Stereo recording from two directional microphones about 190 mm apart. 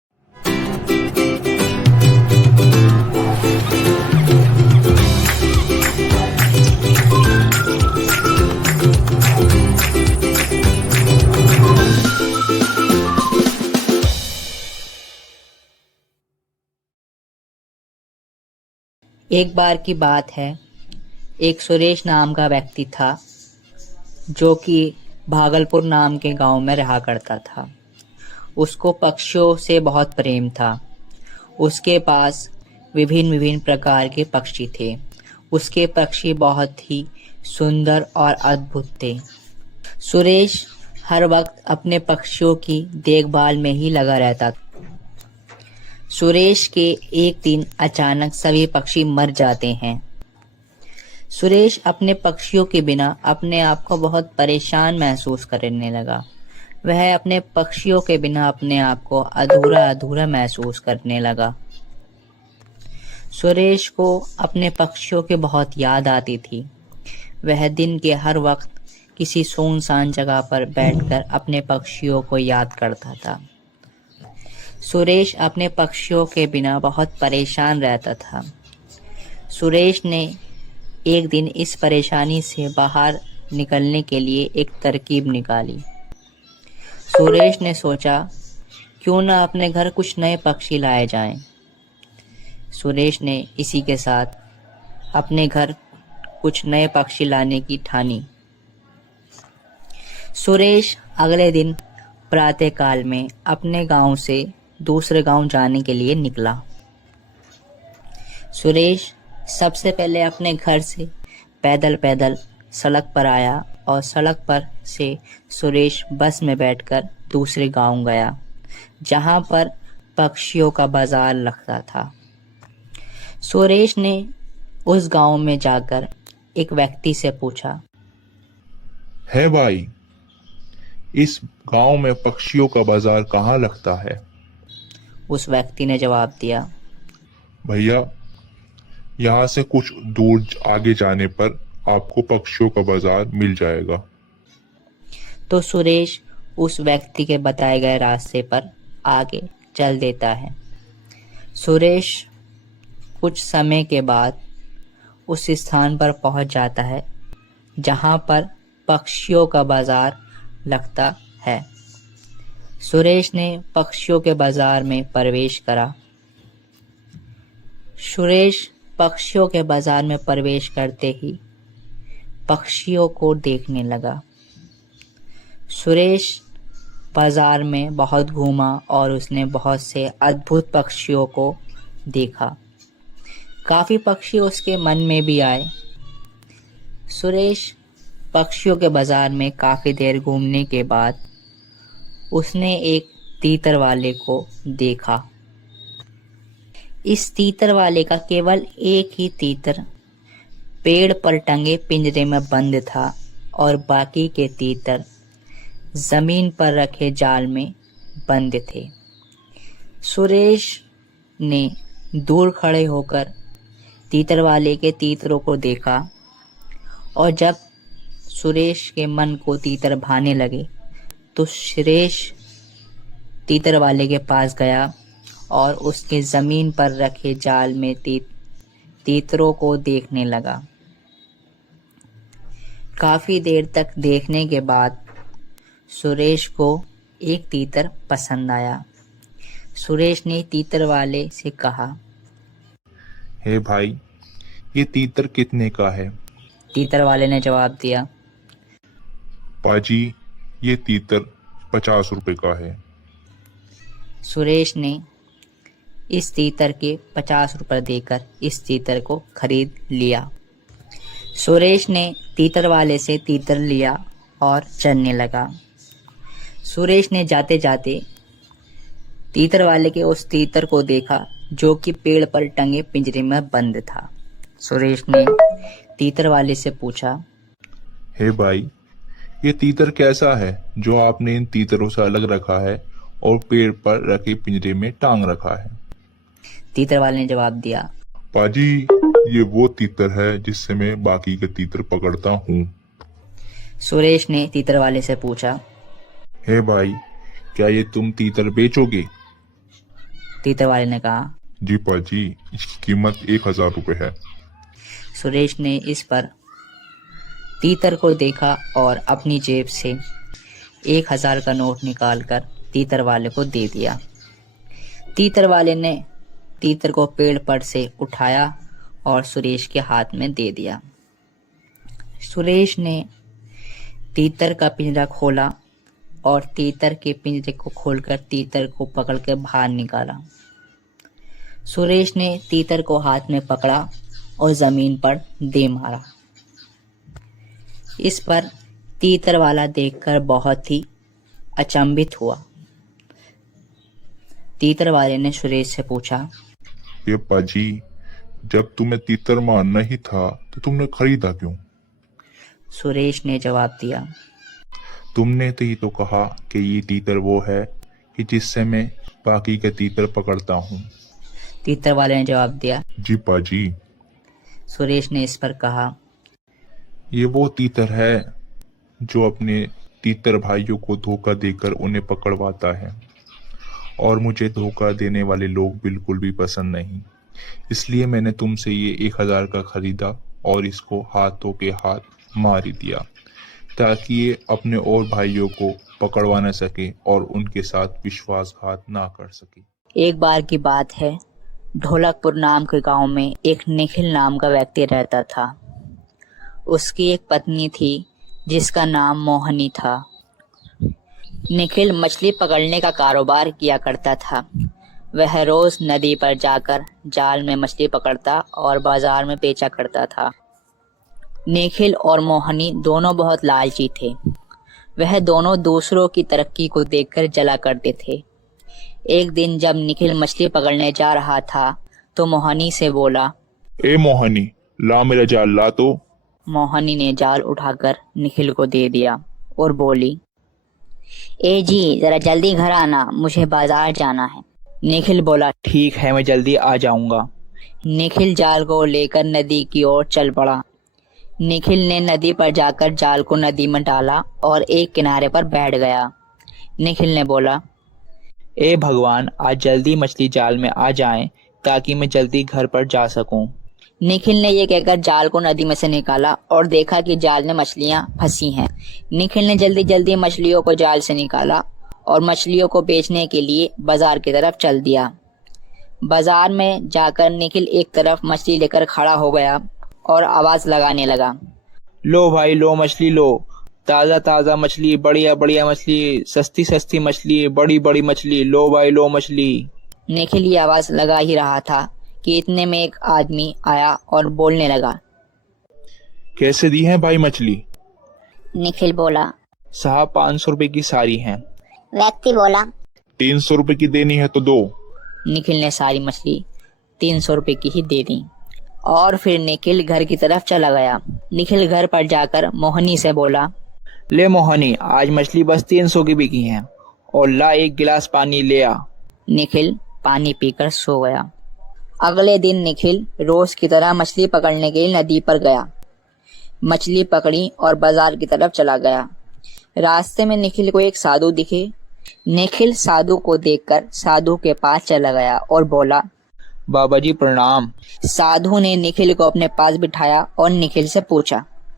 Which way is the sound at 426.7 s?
35° right (ahead or behind).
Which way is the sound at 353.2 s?
40° right (ahead or behind).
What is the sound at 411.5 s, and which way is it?
Speech, 35° right (ahead or behind).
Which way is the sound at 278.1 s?
60° right (ahead or behind).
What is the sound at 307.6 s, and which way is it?
Speech, 45° right (ahead or behind).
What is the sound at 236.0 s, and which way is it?
Speech, 40° right (ahead or behind).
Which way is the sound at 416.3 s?
30° right (ahead or behind).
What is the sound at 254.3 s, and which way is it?
Speech, 40° right (ahead or behind).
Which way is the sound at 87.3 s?
40° right (ahead or behind).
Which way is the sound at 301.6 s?
70° right (ahead or behind).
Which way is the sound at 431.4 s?
35° right (ahead or behind).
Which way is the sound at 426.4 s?
25° right (ahead or behind).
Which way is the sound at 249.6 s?
70° right (ahead or behind).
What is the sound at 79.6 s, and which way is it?
Speech, 40° right (ahead or behind).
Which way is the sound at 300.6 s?
45° right (ahead or behind).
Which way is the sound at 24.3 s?
35° right (ahead or behind).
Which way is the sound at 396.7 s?
30° right (ahead or behind).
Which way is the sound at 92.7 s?
40° right (ahead or behind).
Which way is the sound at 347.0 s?
65° right (ahead or behind).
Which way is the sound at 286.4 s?
40° right (ahead or behind).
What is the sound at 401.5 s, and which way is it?
Speech, 35° right (ahead or behind).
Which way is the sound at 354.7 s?
60° right (ahead or behind).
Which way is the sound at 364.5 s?
40° right (ahead or behind).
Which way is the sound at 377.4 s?
60° right (ahead or behind).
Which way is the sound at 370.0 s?
55° right (ahead or behind).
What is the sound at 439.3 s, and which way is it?
A man's voice, 35° right (ahead or behind).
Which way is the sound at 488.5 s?
35° right (ahead or behind).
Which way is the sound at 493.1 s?
45° right (ahead or behind).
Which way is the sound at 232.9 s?
40° right (ahead or behind).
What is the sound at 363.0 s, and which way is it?
Speech, 60° right (ahead or behind).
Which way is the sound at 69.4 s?
35° right (ahead or behind).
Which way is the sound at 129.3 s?
50° right (ahead or behind).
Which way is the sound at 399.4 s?
35° right (ahead or behind).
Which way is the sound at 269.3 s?
40° right (ahead or behind).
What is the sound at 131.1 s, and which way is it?
Speech, 50° right (ahead or behind).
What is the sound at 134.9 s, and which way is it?
Speech, 35° right (ahead or behind).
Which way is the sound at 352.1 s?
40° right (ahead or behind).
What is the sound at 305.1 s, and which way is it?
Speech, 40° right (ahead or behind).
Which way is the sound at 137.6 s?
60° right (ahead or behind).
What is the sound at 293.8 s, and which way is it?
Speech, 40° right (ahead or behind).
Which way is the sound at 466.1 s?
35° right (ahead or behind).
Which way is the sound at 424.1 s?
50° right (ahead or behind).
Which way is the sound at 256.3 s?
40° right (ahead or behind).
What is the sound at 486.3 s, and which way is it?
Speech, 45° right (ahead or behind).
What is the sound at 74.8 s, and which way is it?
Speech, 40° right (ahead or behind).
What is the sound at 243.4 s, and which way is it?
Speech, 70° right (ahead or behind).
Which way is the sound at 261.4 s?
40° right (ahead or behind).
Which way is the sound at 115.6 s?
40° right (ahead or behind).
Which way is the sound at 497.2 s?
35° right (ahead or behind).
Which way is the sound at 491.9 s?
25° right (ahead or behind).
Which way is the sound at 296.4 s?
60° right (ahead or behind).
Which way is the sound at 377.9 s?
65° right (ahead or behind).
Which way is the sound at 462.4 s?
30° right (ahead or behind).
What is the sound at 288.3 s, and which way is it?
Speech, 65° right (ahead or behind).